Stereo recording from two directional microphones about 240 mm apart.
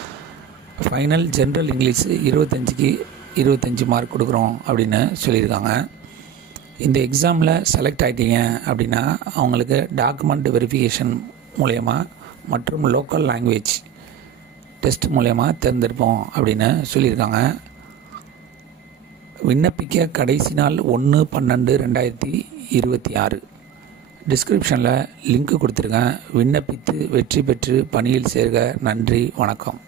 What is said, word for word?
Final general English இருபத்தஞ்சிக்கு இருபத்தஞ்சி mark கொடுக்குறோம் அப்படின்னு சொல்லியிருக்காங்க. இந்த எக்ஸாமில் செலக்ட் ஆகிட்டீங்க அப்படின்னா அவங்களுக்கு டாக்குமெண்ட் வெரிஃபிகேஷன் மூலயமா மற்றும் லோக்கல் லாங்குவேஜ் டெஸ்ட் மூலயமா தேர்ந்தெடுப்போம் அப்படின்னு சொல்லியிருக்காங்க. விண்ணப்பிக்க கடைசி நாள் ஒன்று பன்னெண்டு ரெண்டாயிரத்தி இருபத்தி ஆறு. டிஸ்கிரிப்ஷனில் லிங்க் கொடுத்துருக்கேன். விண்ணப்பித்து வெற்றி பெற்று பணியில் சேர்க. நன்றி, வணக்கம்.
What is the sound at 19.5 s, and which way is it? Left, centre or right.
Speech, right.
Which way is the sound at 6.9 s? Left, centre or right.
Right.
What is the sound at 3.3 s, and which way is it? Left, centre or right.
Speech, right.